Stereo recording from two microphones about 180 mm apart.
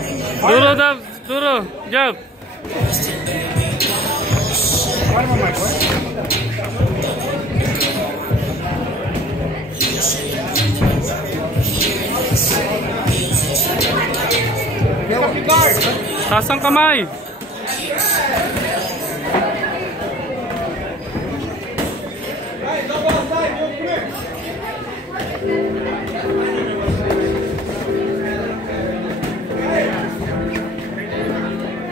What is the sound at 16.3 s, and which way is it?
A man's voice, 5° left (ahead or behind).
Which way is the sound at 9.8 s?
55° left (ahead or behind).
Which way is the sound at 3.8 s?
60° left (ahead or behind).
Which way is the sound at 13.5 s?
60° left (ahead or behind).